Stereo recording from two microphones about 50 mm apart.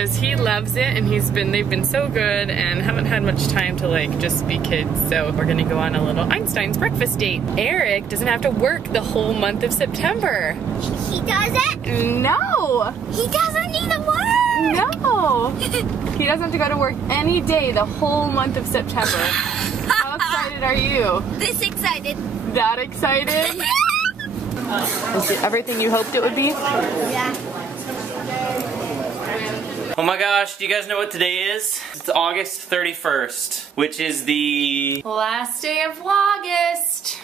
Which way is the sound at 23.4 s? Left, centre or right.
Centre.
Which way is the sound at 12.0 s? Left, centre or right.
Left.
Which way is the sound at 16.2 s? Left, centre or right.
Left.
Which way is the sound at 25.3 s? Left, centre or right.
Left.